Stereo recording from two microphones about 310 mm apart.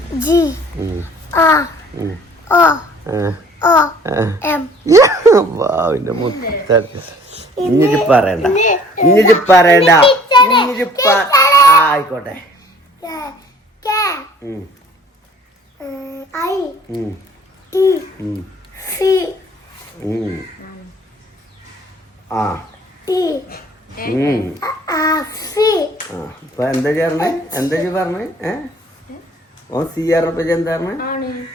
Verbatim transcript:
G R O O M. Wow, in the mood. ഇഞ്ഞിട്ട് പറയണ്ട ഇഞ്ഞിട്ട് പറയണ്ട ഇഞ്ഞിട്ട് ആയിക്കോട്ടെ. ഐ ടി സി ആ ടി സി. ഇപ്പൊ എന്താ ചേർന്ന് എന്താ പറഞ്ഞേ? ഏ ഓ സി ആറിനെ പറ്റി എന്താ പറഞ്ഞേ?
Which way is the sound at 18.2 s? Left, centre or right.
Centre.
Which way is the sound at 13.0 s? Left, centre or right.
Centre.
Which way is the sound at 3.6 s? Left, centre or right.
Centre.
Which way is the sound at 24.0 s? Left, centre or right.
Left.